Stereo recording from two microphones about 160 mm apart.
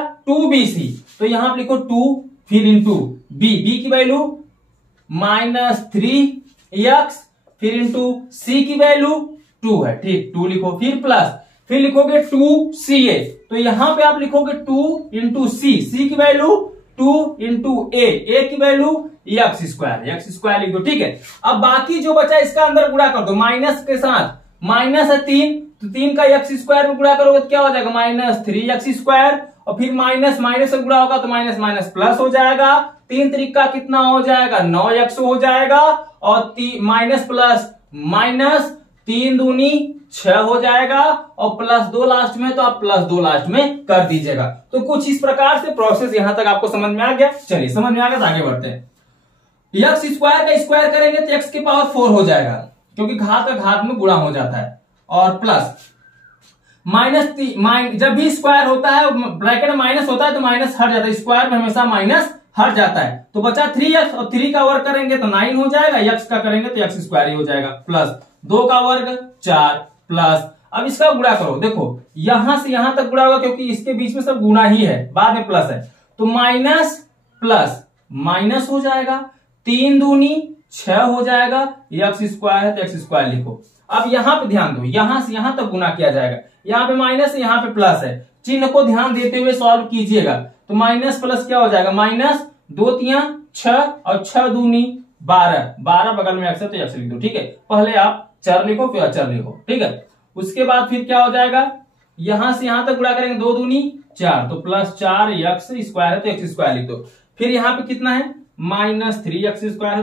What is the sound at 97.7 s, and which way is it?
Speech, 10° right (ahead or behind).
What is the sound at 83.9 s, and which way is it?
A man's voice, 10° right (ahead or behind).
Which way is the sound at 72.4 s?
10° right (ahead or behind).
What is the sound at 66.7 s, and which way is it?
Speech, 25° right (ahead or behind).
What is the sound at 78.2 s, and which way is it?
A man's voice, 20° right (ahead or behind).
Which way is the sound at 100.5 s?
10° right (ahead or behind).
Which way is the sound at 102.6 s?
Centre (ahead or behind).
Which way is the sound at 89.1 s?
15° right (ahead or behind).